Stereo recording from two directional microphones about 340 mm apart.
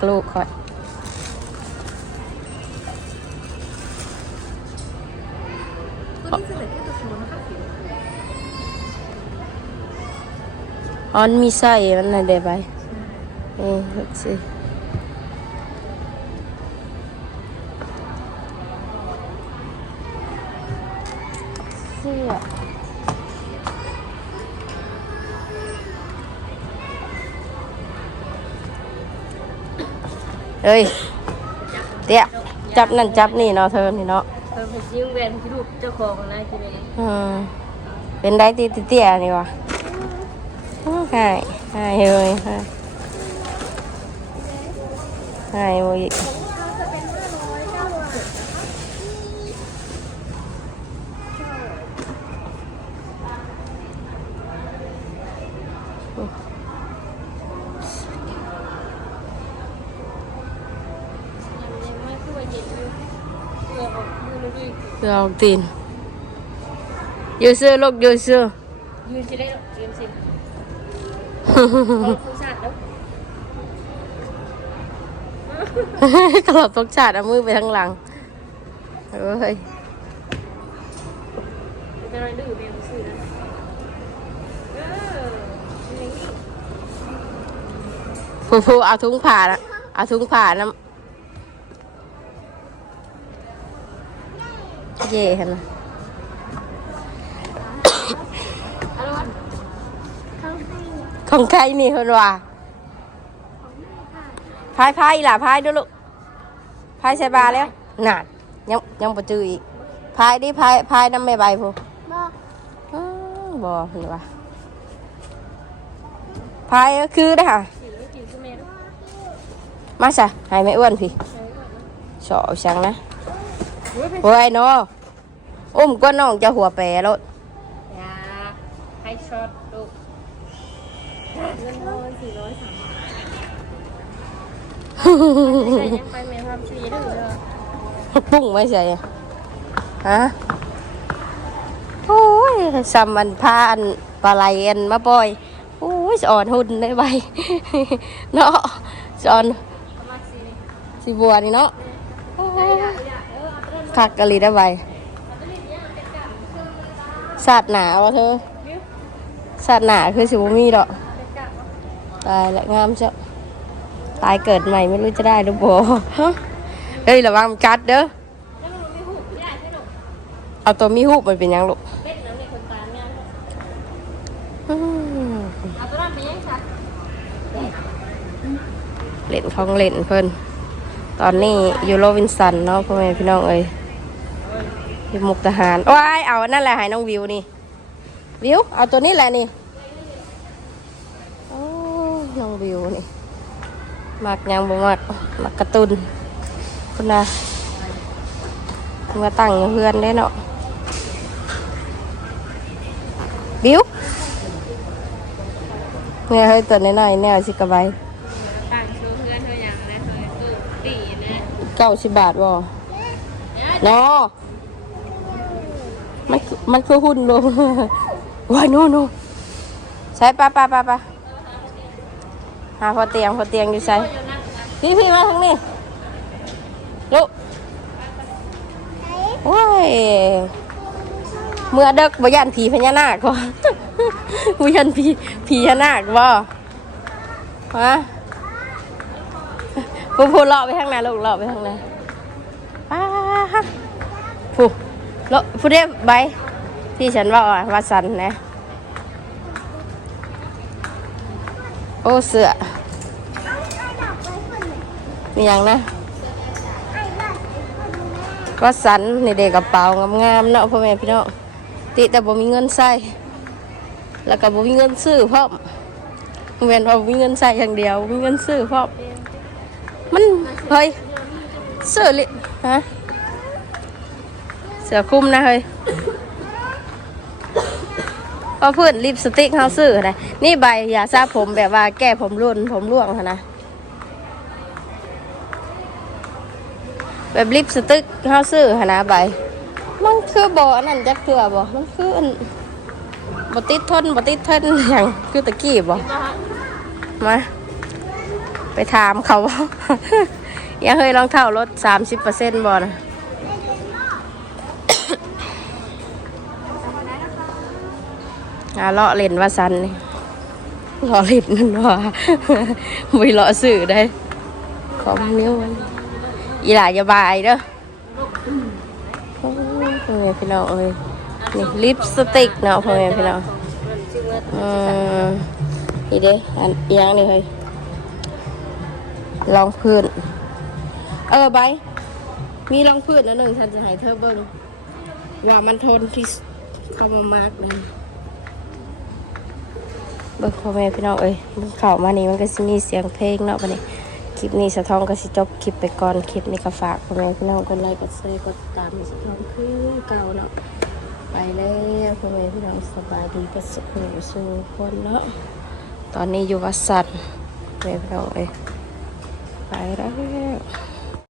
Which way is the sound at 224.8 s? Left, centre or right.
Centre.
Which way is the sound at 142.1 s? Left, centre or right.
Centre.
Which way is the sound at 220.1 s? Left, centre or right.
Centre.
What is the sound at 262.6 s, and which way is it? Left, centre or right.
Speech, right.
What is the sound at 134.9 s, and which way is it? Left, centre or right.
Gasp, centre.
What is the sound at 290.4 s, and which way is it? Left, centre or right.
A woman's voice, centre.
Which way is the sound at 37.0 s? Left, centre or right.
Centre.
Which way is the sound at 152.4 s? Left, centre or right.
Centre.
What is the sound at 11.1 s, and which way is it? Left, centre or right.
A woman's voice, centre.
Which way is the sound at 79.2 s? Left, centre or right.
Centre.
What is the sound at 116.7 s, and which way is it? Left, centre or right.
A man's voice, centre.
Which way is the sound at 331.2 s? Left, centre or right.
Centre.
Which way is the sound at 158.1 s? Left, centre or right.
Centre.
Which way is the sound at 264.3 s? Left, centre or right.
Right.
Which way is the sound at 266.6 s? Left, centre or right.
Right.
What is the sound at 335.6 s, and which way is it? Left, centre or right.
A woman's voice, left.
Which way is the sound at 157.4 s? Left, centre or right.
Centre.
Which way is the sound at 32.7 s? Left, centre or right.
Centre.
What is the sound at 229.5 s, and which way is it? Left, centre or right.
Speech, centre.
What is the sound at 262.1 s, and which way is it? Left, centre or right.
Speech, right.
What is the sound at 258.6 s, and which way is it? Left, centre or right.
Speech, centre.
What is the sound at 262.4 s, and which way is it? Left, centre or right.
Speech, centre.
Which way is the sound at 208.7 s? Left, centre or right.
Left.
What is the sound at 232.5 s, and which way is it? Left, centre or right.
Speech, right.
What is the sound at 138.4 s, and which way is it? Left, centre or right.
Speech, centre.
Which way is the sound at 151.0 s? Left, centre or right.
Centre.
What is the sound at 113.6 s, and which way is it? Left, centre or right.
A man's voice, centre.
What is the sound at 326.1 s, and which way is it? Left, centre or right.
Speech, centre.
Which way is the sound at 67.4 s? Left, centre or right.
Centre.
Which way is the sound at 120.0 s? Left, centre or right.
Centre.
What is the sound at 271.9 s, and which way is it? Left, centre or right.
A woman's voice, centre.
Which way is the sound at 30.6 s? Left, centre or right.
Centre.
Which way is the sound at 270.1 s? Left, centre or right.
Centre.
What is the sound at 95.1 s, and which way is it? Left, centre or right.
A woman's voice, centre.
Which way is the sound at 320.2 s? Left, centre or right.
Centre.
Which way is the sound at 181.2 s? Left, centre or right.
Centre.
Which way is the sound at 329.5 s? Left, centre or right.
Centre.